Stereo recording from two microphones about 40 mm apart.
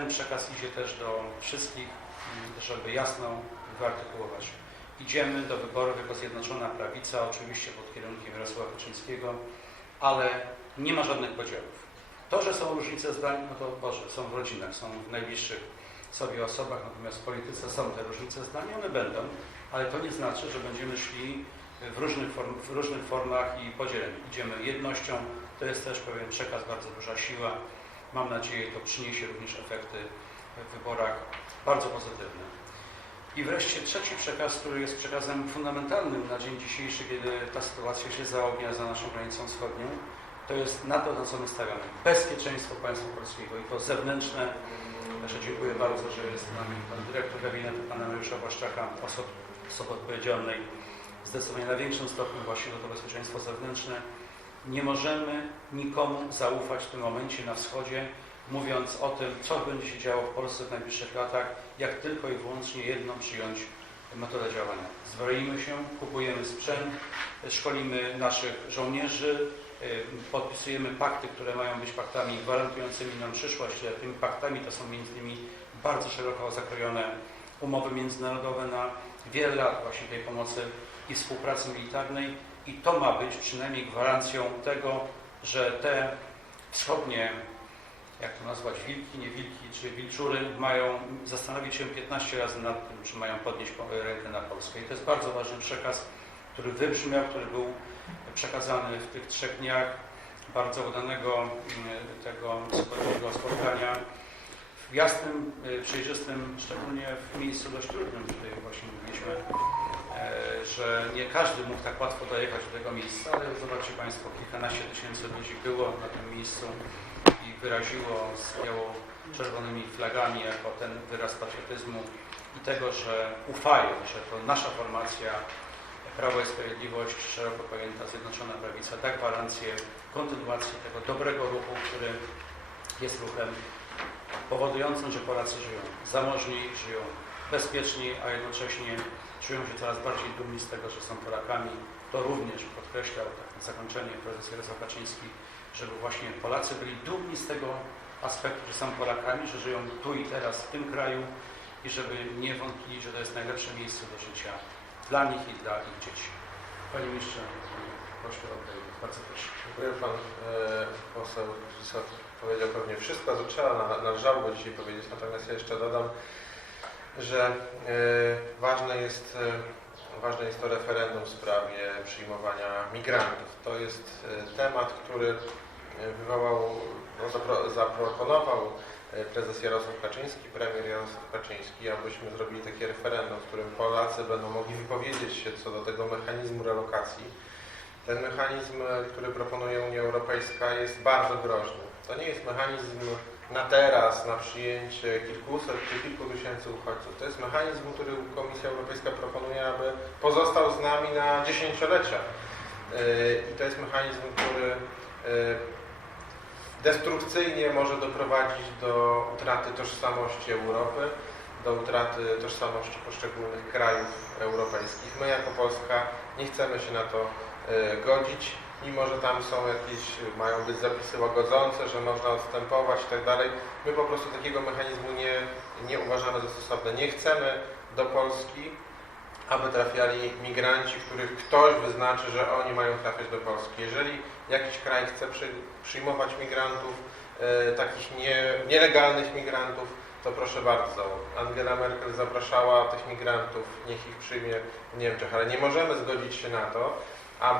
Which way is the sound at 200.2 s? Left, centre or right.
Left.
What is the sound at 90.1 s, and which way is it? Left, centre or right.
A man's voice, left.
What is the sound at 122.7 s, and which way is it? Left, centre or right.
A man's voice, left.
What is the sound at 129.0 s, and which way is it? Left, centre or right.
A man's voice, left.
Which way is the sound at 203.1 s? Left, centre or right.
Left.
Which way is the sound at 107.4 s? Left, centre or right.
Left.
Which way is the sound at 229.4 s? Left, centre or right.
Left.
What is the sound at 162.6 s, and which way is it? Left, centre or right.
A man's voice, centre.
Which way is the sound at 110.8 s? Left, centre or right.
Left.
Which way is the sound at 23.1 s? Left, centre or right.
Left.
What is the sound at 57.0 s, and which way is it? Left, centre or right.
Speech, left.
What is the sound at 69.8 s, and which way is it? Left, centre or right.
Speech, left.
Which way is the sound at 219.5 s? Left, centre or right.
Left.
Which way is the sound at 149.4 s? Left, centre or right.
Left.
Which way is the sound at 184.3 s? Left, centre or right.
Centre.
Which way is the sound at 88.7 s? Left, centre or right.
Left.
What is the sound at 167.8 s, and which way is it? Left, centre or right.
A man's voice, centre.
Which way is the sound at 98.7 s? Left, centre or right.
Left.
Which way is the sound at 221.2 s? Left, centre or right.
Centre.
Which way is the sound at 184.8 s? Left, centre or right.
Left.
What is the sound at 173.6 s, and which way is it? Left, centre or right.
Speech, left.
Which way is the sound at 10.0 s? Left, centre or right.
Left.